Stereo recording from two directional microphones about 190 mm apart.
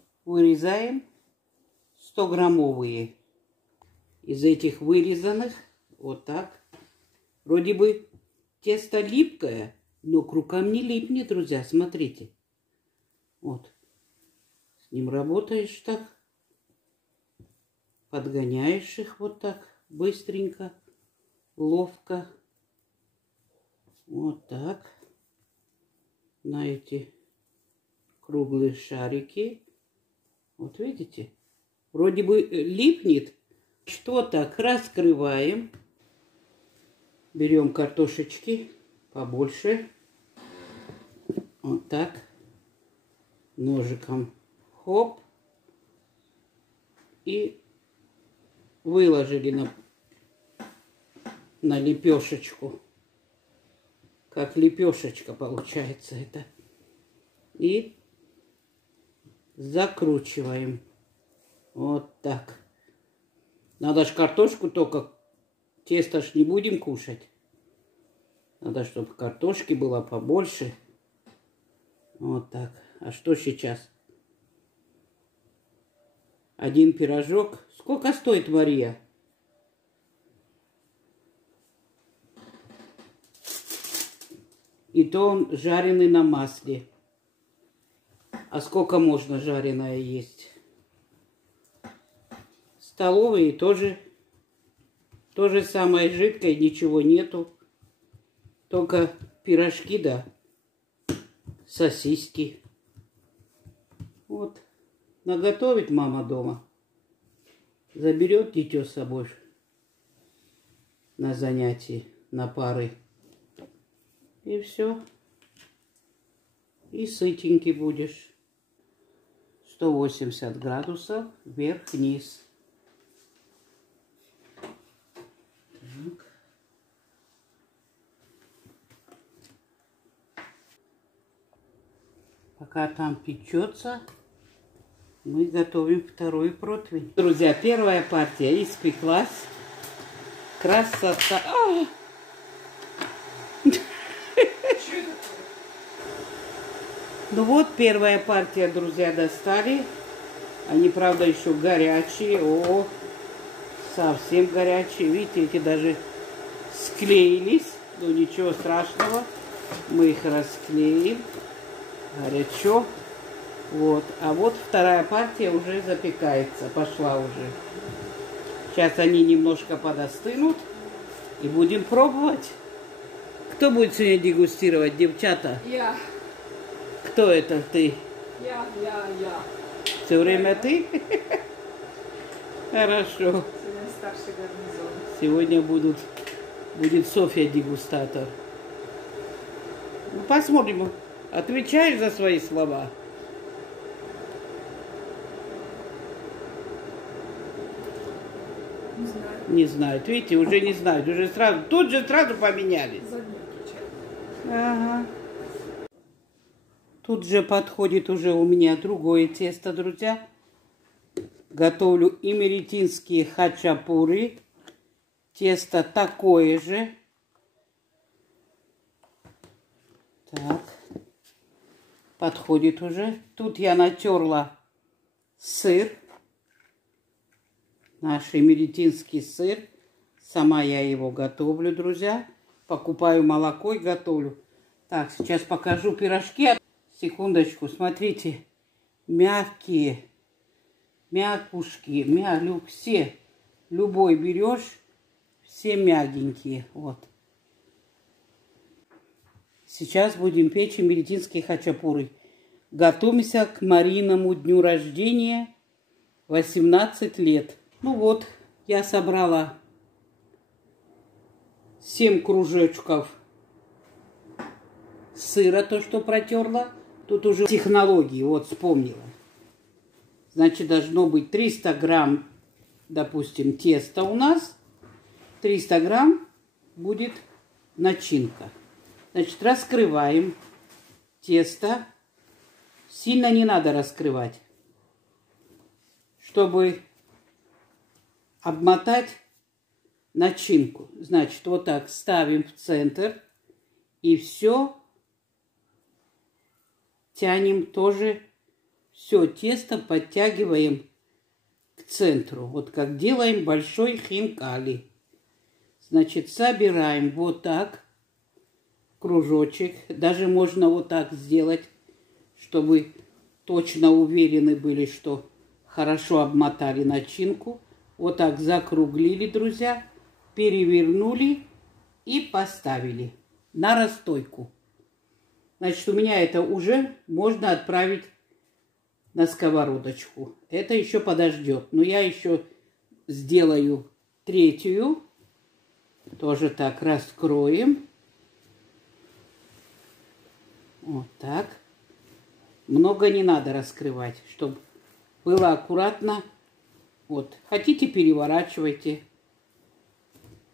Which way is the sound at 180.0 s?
40° left (ahead or behind).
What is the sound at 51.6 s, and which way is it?
Speech, 30° left (ahead or behind).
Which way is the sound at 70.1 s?
25° left (ahead or behind).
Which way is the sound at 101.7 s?
25° left (ahead or behind).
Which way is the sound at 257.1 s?
25° left (ahead or behind).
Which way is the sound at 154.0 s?
40° left (ahead or behind).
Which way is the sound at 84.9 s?
20° left (ahead or behind).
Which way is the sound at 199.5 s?
40° left (ahead or behind).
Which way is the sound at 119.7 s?
20° left (ahead or behind).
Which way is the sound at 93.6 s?
25° left (ahead or behind).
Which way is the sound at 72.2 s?
25° left (ahead or behind).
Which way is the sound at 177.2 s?
45° left (ahead or behind).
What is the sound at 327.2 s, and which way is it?
Speech, 20° left (ahead or behind).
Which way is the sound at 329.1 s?
20° left (ahead or behind).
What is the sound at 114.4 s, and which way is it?
Speech, 25° left (ahead or behind).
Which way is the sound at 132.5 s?
10° left (ahead or behind).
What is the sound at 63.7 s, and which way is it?
Speech, 25° left (ahead or behind).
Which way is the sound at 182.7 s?
40° left (ahead or behind).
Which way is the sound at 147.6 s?
40° left (ahead or behind).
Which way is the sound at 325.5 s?
20° left (ahead or behind).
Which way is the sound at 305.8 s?
20° left (ahead or behind).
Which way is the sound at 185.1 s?
40° left (ahead or behind).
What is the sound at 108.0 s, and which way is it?
Speech, 20° left (ahead or behind).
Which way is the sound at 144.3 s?
5° right (ahead or behind).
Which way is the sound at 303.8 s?
25° left (ahead or behind).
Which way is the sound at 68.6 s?
25° left (ahead or behind).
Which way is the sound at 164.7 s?
35° left (ahead or behind).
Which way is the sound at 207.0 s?
15° left (ahead or behind).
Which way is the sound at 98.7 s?
25° left (ahead or behind).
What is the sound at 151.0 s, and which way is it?
Speech, 40° left (ahead or behind).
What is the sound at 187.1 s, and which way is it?
Speech, 40° left (ahead or behind).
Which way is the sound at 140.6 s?
40° left (ahead or behind).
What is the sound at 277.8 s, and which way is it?
Speech, 20° left (ahead or behind).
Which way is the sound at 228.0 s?
15° left (ahead or behind).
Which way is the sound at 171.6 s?
40° left (ahead or behind).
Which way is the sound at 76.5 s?
25° left (ahead or behind).